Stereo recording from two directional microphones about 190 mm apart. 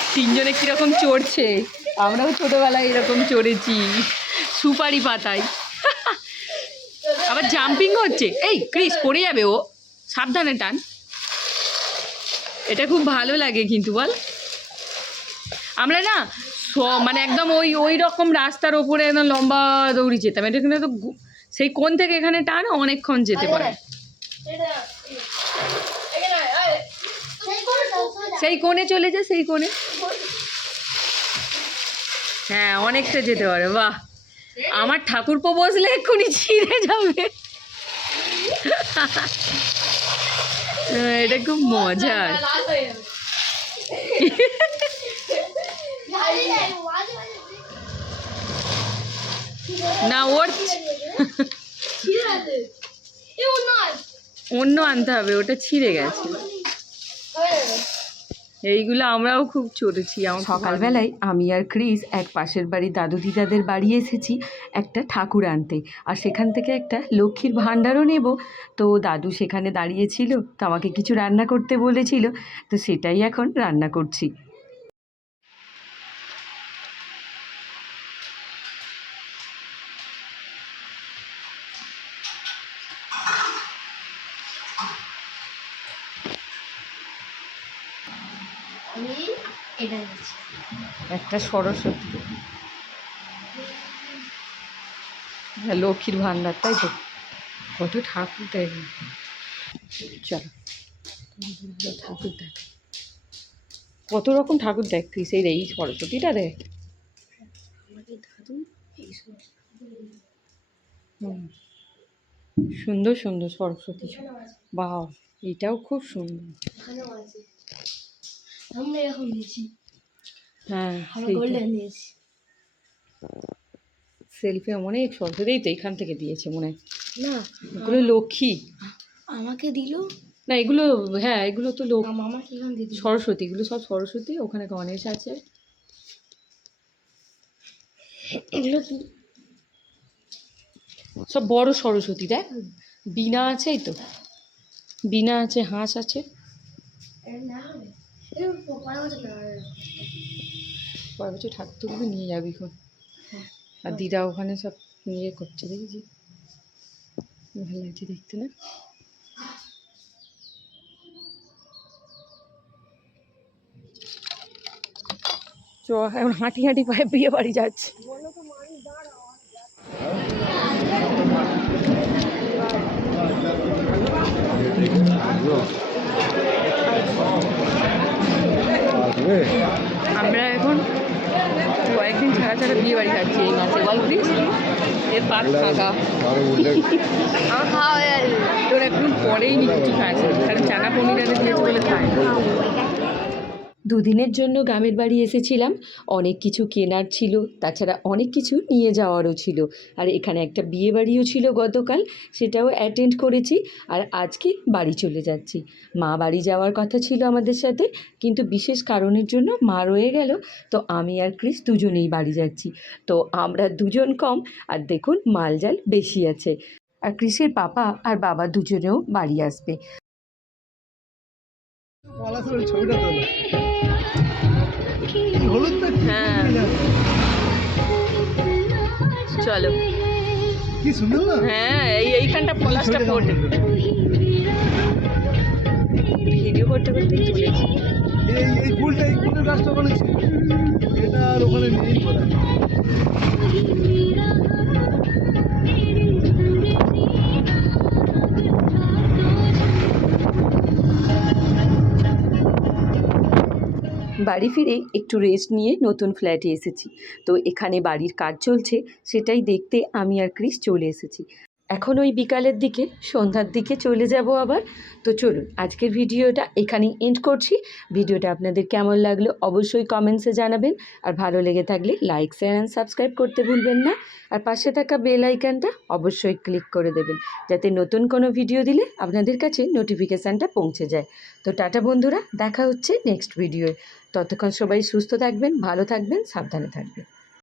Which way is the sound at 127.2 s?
45° right (ahead or behind).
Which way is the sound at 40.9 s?
Centre (ahead or behind).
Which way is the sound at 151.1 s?
5° left (ahead or behind).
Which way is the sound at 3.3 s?
Centre (ahead or behind).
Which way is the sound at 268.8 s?
20° right (ahead or behind).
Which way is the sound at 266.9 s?
10° left (ahead or behind).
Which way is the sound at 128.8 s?
65° right (ahead or behind).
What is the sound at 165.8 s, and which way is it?
Speech, 10° right (ahead or behind).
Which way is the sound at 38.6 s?
5° right (ahead or behind).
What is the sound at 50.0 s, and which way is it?
Speech, centre (ahead or behind).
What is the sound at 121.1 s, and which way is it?
Speech, 35° right (ahead or behind).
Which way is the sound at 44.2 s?
5° left (ahead or behind).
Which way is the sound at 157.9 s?
5° right (ahead or behind).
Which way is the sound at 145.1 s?
5° left (ahead or behind).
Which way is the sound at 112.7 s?
Centre (ahead or behind).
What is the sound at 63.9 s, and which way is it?
Speech, 10° right (ahead or behind).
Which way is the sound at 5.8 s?
Centre (ahead or behind).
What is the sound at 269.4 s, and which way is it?
Speech, 5° left (ahead or behind).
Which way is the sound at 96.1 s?
Centre (ahead or behind).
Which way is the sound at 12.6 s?
5° left (ahead or behind).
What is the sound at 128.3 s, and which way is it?
Speech, 40° right (ahead or behind).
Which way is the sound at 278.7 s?
10° left (ahead or behind).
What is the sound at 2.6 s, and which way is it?
Speech, 15° left (ahead or behind).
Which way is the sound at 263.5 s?
15° right (ahead or behind).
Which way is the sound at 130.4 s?
5° right (ahead or behind).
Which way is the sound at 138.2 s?
35° right (ahead or behind).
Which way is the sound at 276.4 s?
10° right (ahead or behind).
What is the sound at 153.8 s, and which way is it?
Speech, 5° right (ahead or behind).